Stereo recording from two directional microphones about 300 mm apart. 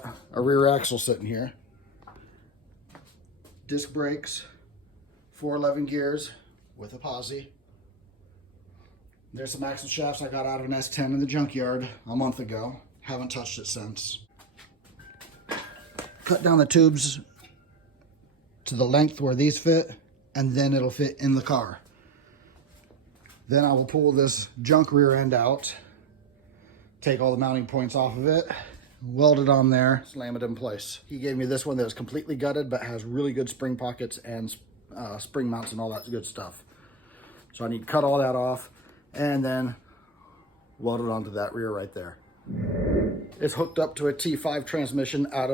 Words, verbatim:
a rear axle sitting here. Disc brakes, four eleven gears with a posi. There's some axle shafts I got out of an S ten in the junkyard a month ago. Haven't touched it since. Cut down the tubes to the length where these fit, and then it'll fit in the car. Then I will pull this junk rear end out, take all the mounting points off of it, weld it on there, slam it in place. He gave me this one that was completely gutted, but has really good spring pockets and uh, spring mounts and all that good stuff. So I need to cut all that off and then weld it onto that rear right there. It's hooked up to a T five transmission out of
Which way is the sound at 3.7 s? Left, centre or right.
Centre.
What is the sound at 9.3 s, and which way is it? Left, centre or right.
Speech, centre.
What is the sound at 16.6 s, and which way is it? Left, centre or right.
Speech, centre.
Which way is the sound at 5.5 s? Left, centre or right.
Centre.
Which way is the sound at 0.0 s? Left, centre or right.
Centre.